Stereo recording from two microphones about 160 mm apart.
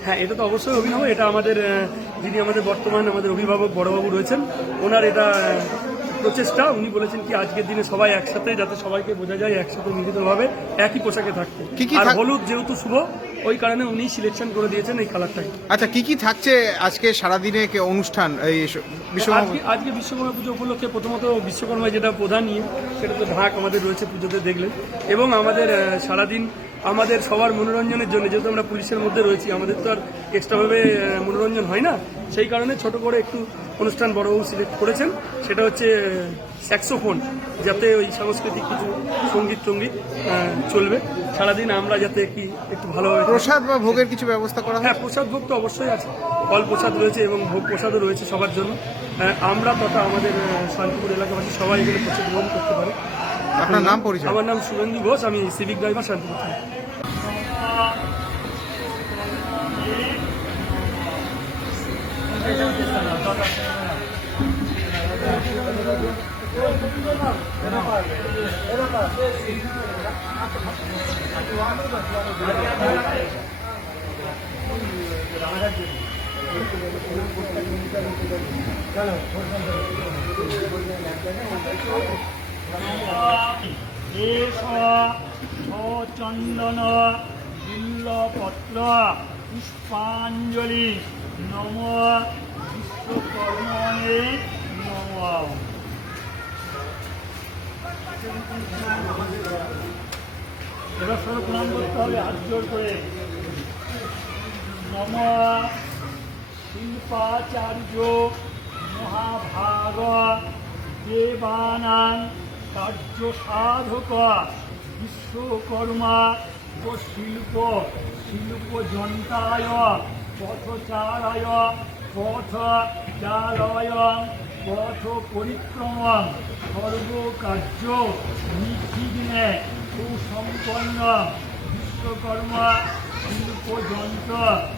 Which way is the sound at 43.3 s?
Centre (ahead or behind).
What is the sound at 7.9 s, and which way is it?
A man's voice, 15° right (ahead or behind).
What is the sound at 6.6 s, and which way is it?
A man's voice, 15° right (ahead or behind).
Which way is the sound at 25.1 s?
20° right (ahead or behind).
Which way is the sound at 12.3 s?
15° right (ahead or behind).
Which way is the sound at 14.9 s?
15° right (ahead or behind).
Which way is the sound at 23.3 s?
15° right (ahead or behind).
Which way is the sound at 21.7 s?
10° right (ahead or behind).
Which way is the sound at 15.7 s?
Centre (ahead or behind).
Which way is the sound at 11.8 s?
Centre (ahead or behind).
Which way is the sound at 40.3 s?
10° right (ahead or behind).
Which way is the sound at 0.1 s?
20° right (ahead or behind).